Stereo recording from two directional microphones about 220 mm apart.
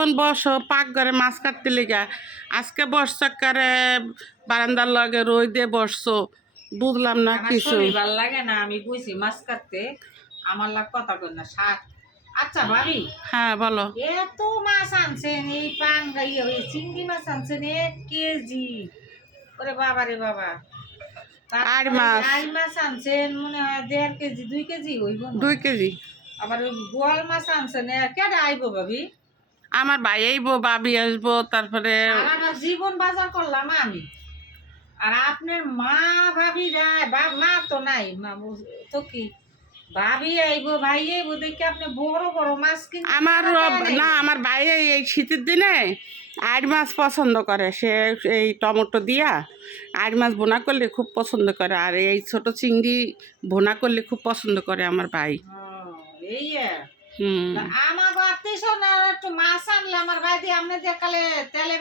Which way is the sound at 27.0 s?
40° left (ahead or behind).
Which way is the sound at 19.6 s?
50° left (ahead or behind).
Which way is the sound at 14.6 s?
45° left (ahead or behind).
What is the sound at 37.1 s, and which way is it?
A woman's voice, 45° left (ahead or behind).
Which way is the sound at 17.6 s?
35° left (ahead or behind).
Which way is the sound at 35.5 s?
15° left (ahead or behind).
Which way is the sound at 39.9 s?
50° left (ahead or behind).